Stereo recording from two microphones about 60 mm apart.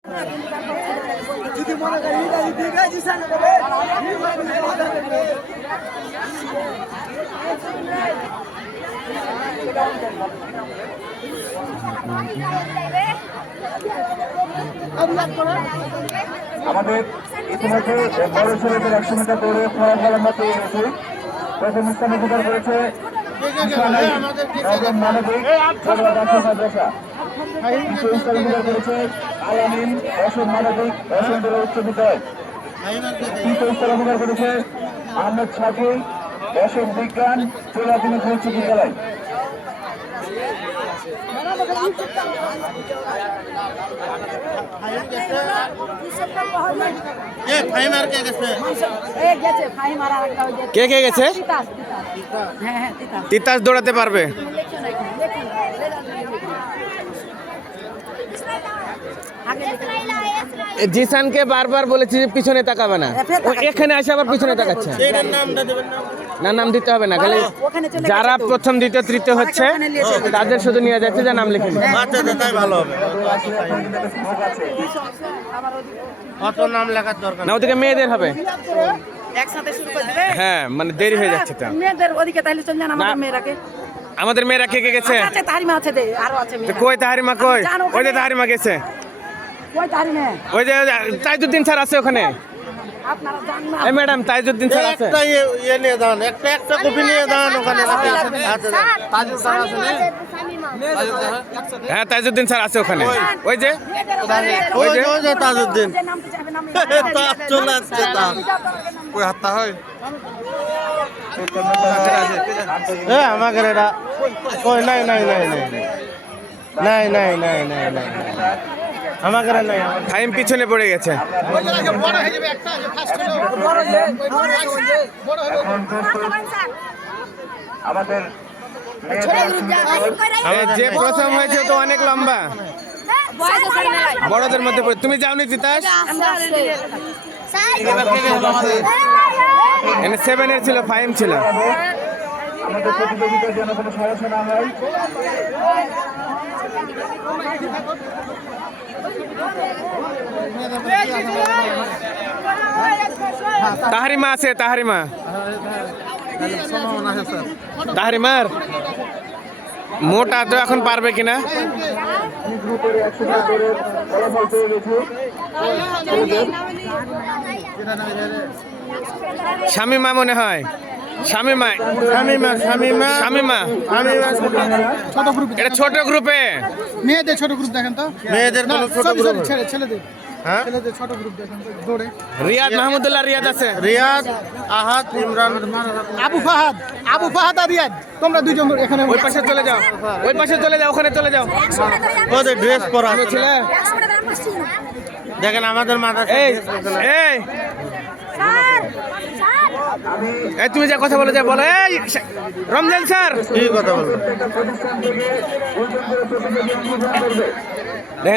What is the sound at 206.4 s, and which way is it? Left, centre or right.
Speech, left.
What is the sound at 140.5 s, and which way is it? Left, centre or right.
A man's voice, right.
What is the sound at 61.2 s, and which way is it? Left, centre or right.
A man's voice, right.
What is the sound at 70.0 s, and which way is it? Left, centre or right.
A man's voice, centre.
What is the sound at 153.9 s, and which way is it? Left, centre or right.
A man's voice, centre.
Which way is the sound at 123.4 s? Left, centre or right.
Right.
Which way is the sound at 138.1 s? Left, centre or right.
Right.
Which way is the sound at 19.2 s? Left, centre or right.
Left.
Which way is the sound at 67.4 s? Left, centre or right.
Right.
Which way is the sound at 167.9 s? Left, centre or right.
Left.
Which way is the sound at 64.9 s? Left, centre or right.
Right.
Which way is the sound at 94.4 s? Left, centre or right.
Right.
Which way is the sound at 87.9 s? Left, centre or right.
Centre.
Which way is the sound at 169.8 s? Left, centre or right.
Left.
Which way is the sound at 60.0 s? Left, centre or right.
Centre.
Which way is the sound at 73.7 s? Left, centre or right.
Left.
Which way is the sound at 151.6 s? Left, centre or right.
Left.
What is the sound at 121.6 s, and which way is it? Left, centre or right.
Speech, left.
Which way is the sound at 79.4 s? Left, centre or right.
Centre.